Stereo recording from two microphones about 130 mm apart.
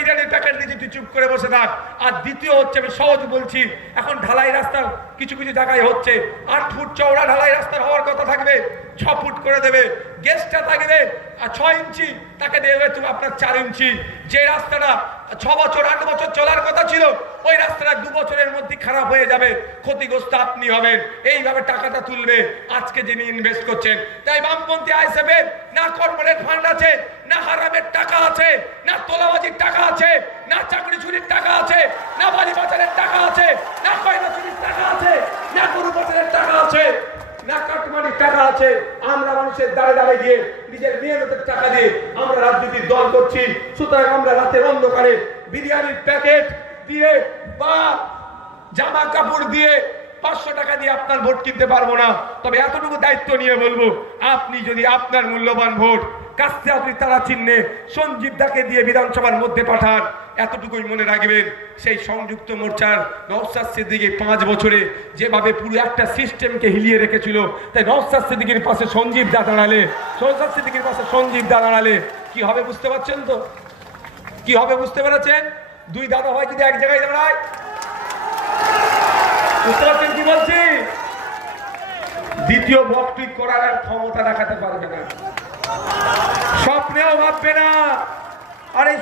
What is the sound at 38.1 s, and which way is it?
A man's voice, 60° right (ahead or behind).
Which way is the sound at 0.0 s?
70° right (ahead or behind).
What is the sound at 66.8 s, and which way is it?
A man's voice, 60° right (ahead or behind).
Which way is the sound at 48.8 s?
50° right (ahead or behind).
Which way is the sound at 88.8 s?
70° right (ahead or behind).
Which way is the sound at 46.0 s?
60° right (ahead or behind).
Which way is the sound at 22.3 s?
60° right (ahead or behind).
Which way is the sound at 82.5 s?
90° right.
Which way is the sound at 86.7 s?
80° right.